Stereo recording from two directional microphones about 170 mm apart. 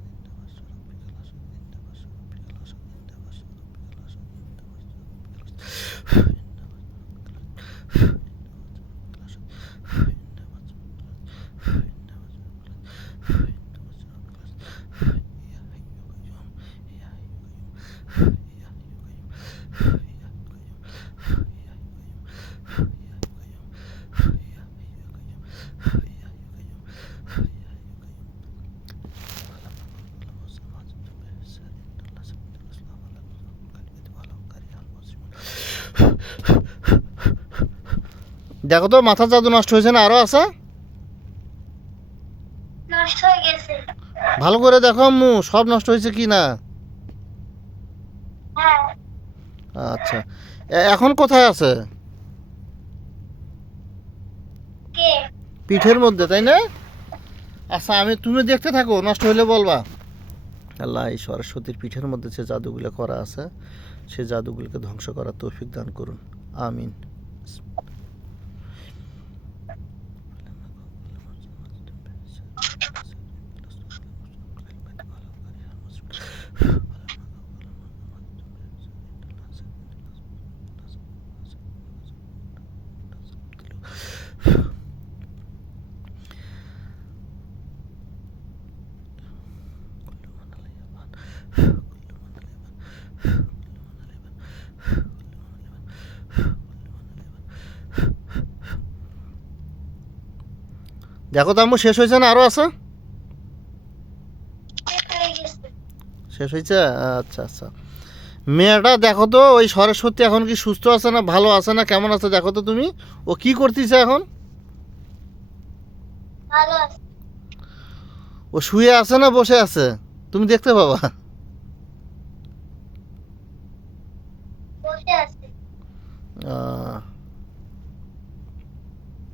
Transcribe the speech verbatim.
দেখো তো মাথার জাদু নষ্ট হয়েছে না আরো আছে? নষ্ট হয়ে গেছে। ভালো করে দেখো আম্মু সব নষ্ট হয়েছে কি না। হ্যাঁ। আচ্ছা এখন কোথায় আছে? কে? পিঠের মধ্যে তাই না? আচ্ছা আমি তুমি দেখতে থাকো, নষ্ট হলে বলবা। আল্লাহ এই সরস্বতীর পিঠের মধ্যে যে জাদুগুলো করা আছে সে জাদুগুলোকে ধ্বংস করার তৌফিক দান করুন, আমিন। দেখো তো আম্মু শেষ হয়েছে না আরো আছে? শেষ হয়েছে। আচ্ছা আচ্ছা মেয়েটা দেখো তো ওই সরস্বতী এখন কি সুস্থ আছে না ভালো আছে না কেমন আছে দেখো তো তুমি। ও কি করতেছে এখন? ভালো আছে। ও শুয়ে আছে না বসে আছে তুমি দেখতে পাবা? বসে আছে। আহ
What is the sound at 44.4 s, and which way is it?
Speech, centre (ahead or behind).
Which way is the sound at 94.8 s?
Centre (ahead or behind).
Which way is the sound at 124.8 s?
60° right (ahead or behind).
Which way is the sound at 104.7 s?
60° right (ahead or behind).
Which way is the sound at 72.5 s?
60° right (ahead or behind).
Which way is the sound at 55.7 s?
15° right (ahead or behind).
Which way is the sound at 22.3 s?
Centre (ahead or behind).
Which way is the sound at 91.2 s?
Centre (ahead or behind).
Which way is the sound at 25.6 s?
Centre (ahead or behind).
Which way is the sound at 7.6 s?
Centre (ahead or behind).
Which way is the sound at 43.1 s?
60° right (ahead or behind).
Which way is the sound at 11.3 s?
Centre (ahead or behind).